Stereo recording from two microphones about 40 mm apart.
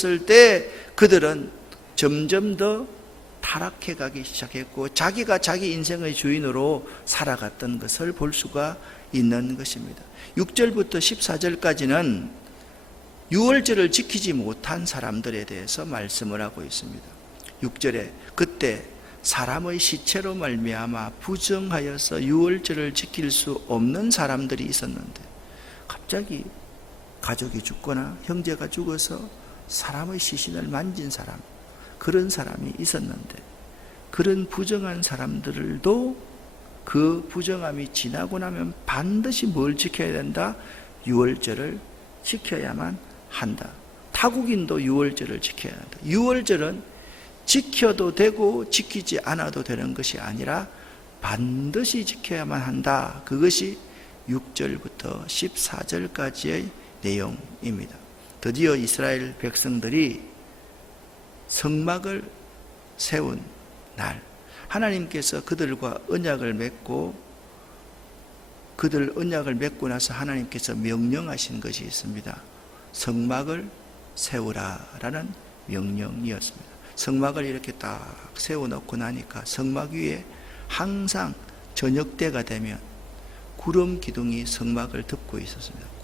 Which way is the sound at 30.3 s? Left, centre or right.
Left.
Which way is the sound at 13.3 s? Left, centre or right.
Centre.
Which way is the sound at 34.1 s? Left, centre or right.
Left.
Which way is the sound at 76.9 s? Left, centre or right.
Centre.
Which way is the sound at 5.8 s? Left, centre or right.
Left.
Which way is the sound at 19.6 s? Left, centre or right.
Right.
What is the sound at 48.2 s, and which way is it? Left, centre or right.
A man's voice, centre.